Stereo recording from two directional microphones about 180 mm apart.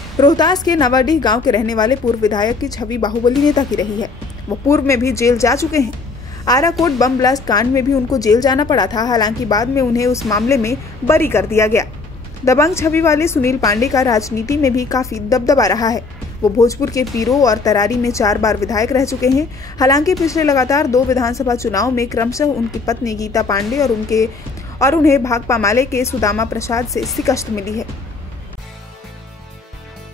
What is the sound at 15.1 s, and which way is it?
A woman's voice, 20° left (ahead or behind).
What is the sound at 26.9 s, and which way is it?
Speech, centre (ahead or behind).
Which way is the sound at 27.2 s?
15° left (ahead or behind).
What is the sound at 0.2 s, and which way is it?
A woman's voice, 20° left (ahead or behind).